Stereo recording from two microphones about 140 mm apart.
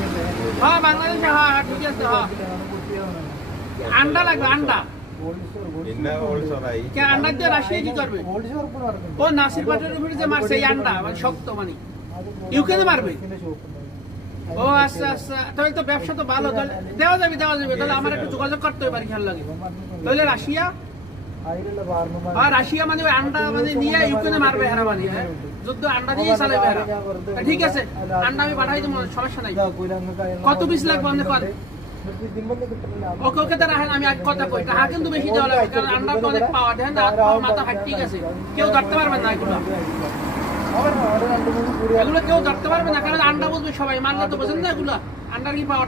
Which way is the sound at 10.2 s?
25° right (ahead or behind).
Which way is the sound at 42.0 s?
25° right (ahead or behind).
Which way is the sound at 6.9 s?
25° right (ahead or behind).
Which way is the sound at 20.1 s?
25° right (ahead or behind).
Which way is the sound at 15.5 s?
25° right (ahead or behind).